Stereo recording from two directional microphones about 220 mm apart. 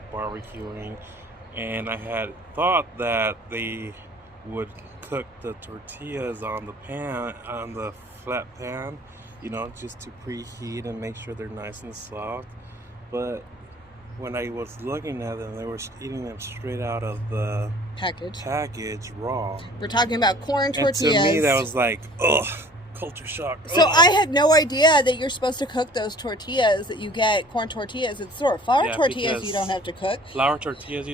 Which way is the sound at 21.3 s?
15° right (ahead or behind).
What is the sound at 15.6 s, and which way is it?
Speech, 15° right (ahead or behind).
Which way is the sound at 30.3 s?
5° right (ahead or behind).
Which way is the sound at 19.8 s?
20° left (ahead or behind).